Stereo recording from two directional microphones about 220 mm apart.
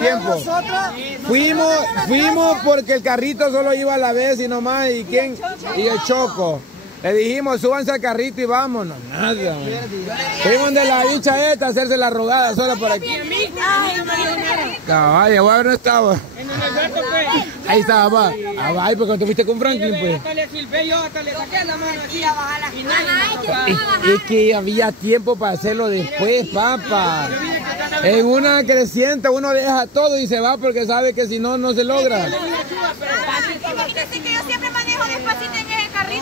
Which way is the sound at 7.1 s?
Centre (ahead or behind).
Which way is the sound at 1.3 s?
20° right (ahead or behind).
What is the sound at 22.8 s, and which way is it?
Speech, 50° right (ahead or behind).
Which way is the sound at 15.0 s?
55° right (ahead or behind).